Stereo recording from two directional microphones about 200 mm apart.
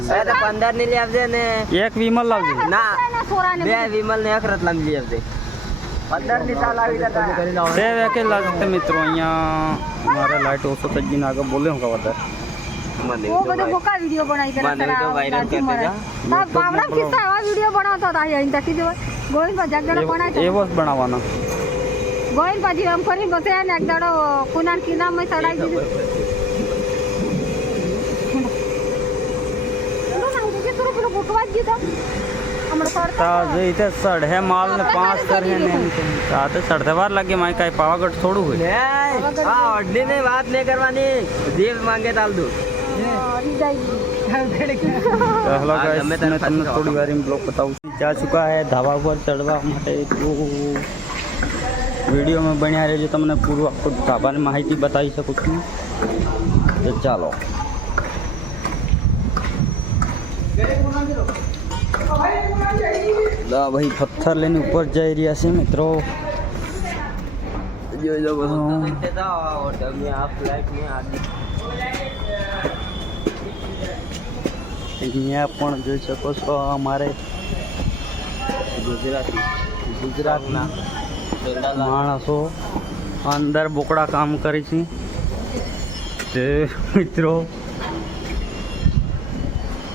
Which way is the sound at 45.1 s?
10° right (ahead or behind).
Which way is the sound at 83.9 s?
5° right (ahead or behind).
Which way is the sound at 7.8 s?
Centre (ahead or behind).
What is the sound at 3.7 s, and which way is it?
Speech, 10° right (ahead or behind).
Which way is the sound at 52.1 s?
20° left (ahead or behind).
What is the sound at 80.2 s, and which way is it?
Speech, 20° left (ahead or behind).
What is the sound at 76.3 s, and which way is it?
Speech, 15° left (ahead or behind).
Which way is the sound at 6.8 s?
10° right (ahead or behind).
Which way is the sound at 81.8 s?
25° left (ahead or behind).